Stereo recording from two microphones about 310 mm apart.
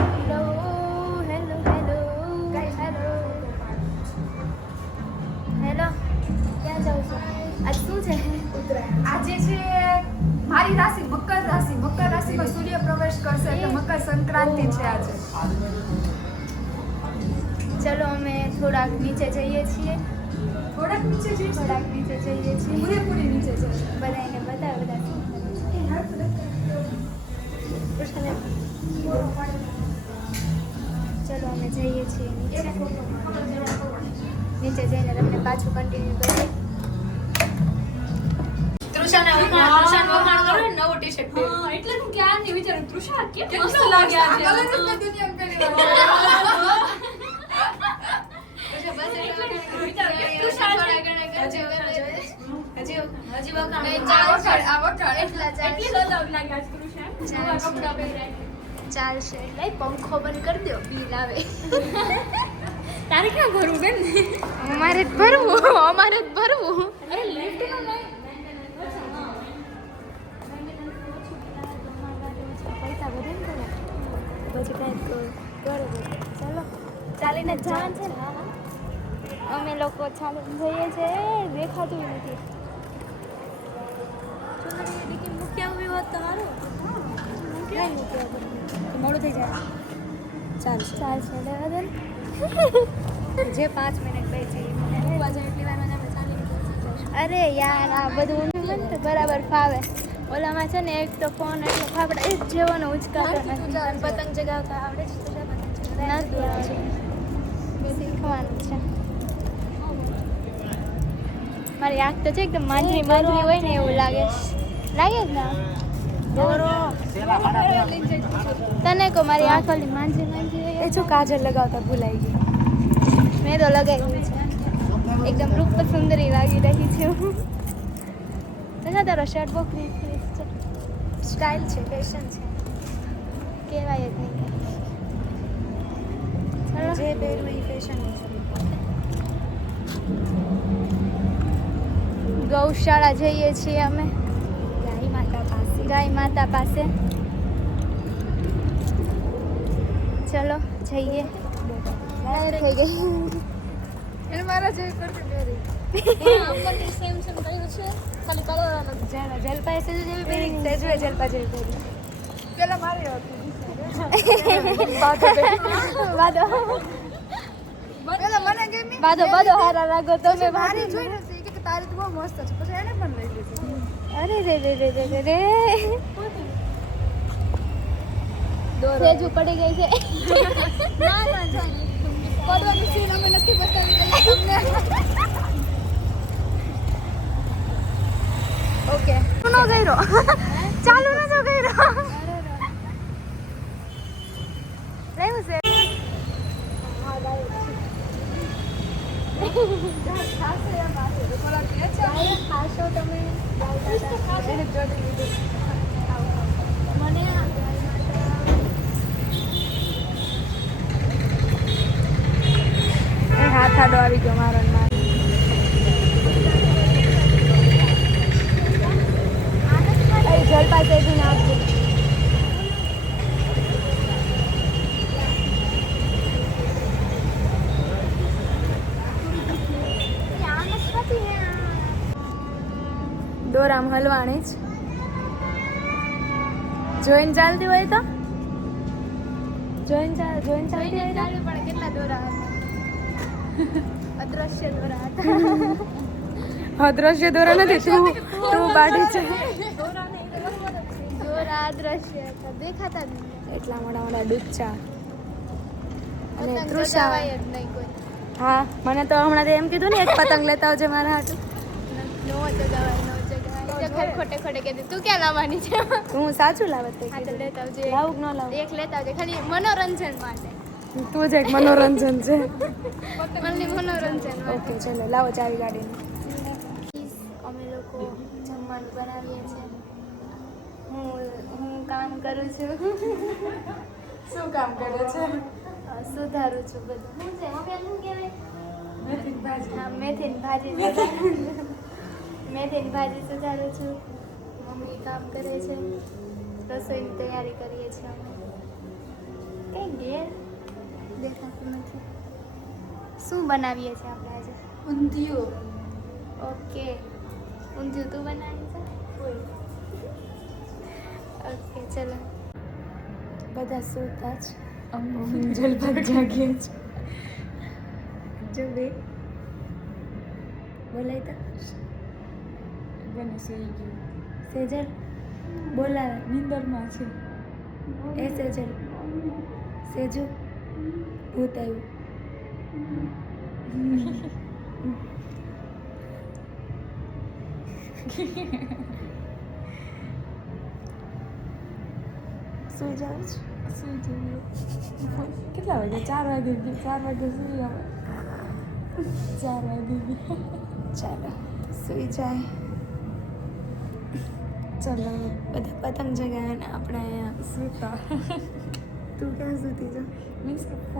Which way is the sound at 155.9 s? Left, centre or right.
Centre.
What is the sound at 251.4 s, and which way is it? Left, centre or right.
Speech, centre.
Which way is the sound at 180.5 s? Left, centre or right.
Centre.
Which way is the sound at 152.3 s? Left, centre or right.
Centre.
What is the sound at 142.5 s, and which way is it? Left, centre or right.
Speech, centre.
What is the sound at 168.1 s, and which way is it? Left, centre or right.
A woman's voice, centre.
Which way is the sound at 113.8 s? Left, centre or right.
Centre.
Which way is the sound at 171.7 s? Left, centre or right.
Centre.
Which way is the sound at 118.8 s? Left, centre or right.
Centre.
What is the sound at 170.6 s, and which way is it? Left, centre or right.
Speech, centre.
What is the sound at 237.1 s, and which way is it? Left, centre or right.
A woman's voice, centre.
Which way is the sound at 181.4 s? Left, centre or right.
Centre.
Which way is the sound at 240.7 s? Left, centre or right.
Centre.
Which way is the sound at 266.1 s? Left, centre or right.
Centre.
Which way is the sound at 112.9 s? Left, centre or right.
Centre.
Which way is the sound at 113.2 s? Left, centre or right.
Centre.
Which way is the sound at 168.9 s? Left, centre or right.
Centre.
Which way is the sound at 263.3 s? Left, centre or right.
Centre.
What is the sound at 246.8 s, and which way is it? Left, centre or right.
Speech, centre.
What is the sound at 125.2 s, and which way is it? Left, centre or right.
Speech, centre.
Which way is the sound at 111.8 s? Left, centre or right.
Centre.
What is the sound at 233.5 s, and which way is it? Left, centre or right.
A woman's voice, centre.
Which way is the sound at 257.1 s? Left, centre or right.
Centre.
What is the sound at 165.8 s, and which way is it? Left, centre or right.
Speech, centre.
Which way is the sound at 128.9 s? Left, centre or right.
Centre.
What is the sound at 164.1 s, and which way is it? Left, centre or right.
Speech, centre.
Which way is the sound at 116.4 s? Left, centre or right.
Centre.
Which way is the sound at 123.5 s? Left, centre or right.
Centre.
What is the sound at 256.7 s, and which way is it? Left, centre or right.
Speech, centre.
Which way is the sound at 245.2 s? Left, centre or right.
Centre.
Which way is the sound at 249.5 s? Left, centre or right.
Centre.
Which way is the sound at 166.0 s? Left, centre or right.
Centre.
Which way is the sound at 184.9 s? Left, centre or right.
Centre.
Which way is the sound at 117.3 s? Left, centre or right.
Left.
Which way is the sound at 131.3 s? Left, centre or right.
Centre.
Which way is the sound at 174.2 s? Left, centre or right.
Centre.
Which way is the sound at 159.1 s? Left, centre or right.
Centre.